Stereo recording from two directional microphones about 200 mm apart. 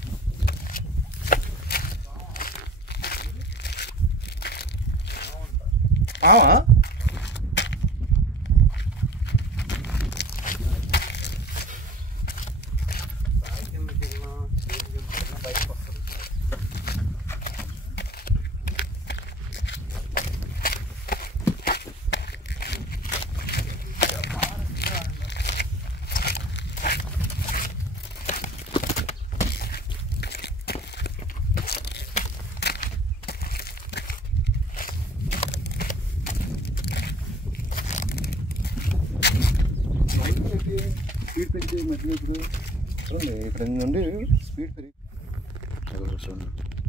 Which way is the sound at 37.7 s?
40° left (ahead or behind).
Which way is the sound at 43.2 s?
40° right (ahead or behind).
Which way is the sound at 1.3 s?
45° left (ahead or behind).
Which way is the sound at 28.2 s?
35° left (ahead or behind).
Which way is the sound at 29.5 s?
50° left (ahead or behind).